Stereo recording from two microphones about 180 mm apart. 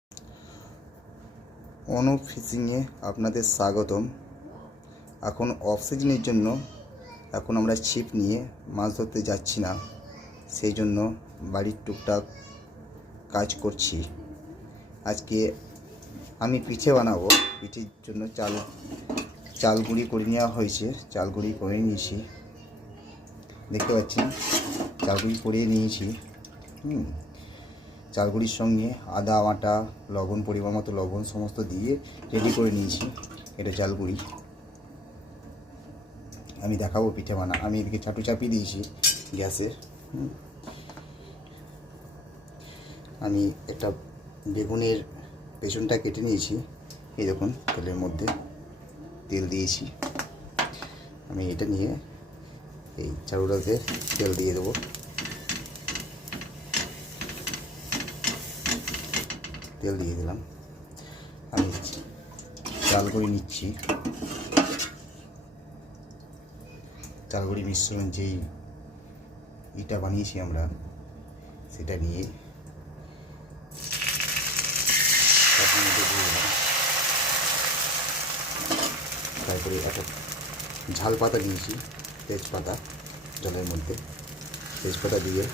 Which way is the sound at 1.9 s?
15° left (ahead or behind).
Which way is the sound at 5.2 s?
15° left (ahead or behind).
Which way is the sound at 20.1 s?
20° left (ahead or behind).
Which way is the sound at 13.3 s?
15° left (ahead or behind).